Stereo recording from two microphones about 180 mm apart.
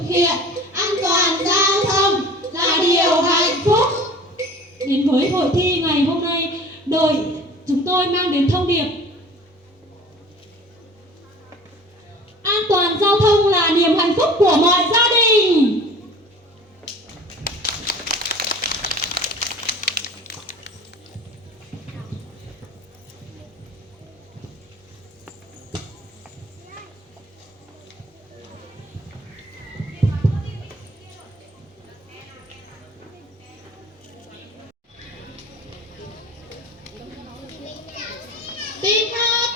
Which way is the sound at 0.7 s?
15° right (ahead or behind).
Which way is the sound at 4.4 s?
20° right (ahead or behind).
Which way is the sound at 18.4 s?
55° left (ahead or behind).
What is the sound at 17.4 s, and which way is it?
Tap, 55° left (ahead or behind).